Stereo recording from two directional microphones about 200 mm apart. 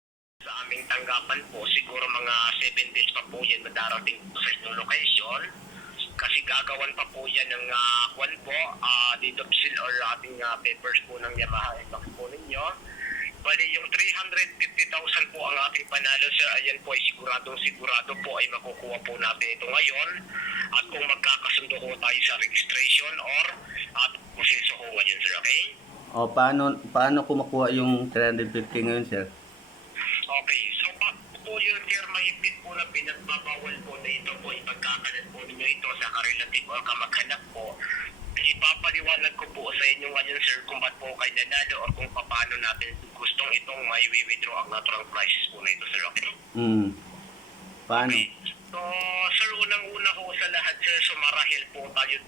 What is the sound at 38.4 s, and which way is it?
A man's voice, centre (ahead or behind).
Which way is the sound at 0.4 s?
Centre (ahead or behind).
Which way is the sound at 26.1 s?
15° left (ahead or behind).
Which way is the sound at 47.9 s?
Centre (ahead or behind).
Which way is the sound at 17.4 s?
Centre (ahead or behind).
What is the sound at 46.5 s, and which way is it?
Speech, 20° left (ahead or behind).